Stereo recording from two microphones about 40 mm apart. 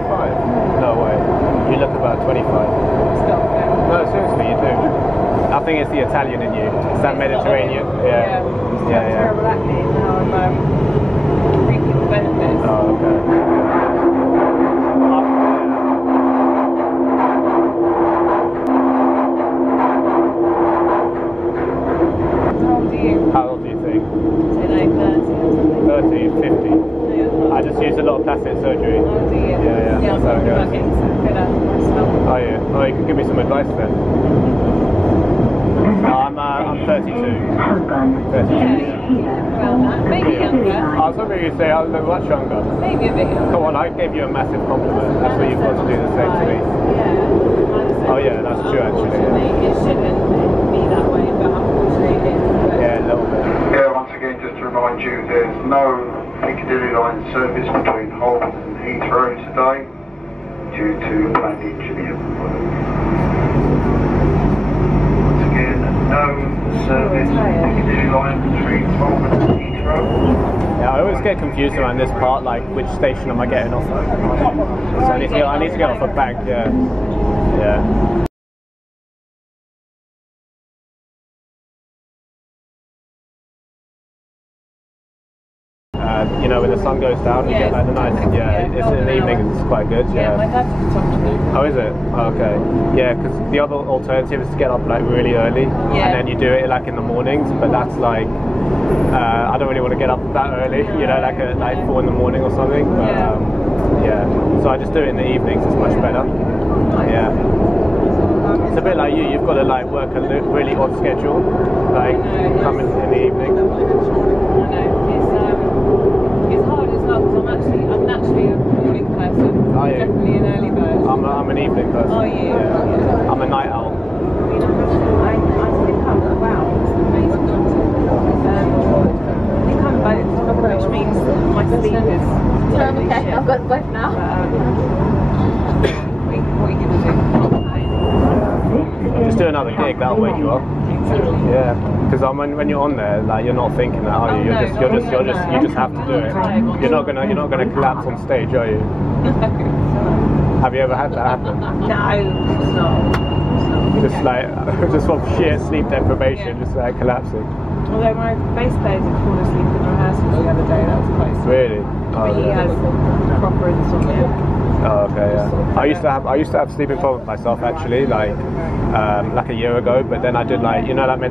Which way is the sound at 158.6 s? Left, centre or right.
Left.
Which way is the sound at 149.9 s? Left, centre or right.
Centre.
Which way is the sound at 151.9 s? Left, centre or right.
Left.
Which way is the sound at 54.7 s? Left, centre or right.
Centre.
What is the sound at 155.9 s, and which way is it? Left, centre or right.
Speech, left.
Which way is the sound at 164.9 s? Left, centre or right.
Left.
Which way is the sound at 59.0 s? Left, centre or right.
Centre.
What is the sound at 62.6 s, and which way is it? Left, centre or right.
Vehicle, centre.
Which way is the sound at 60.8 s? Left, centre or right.
Centre.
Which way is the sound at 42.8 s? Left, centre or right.
Left.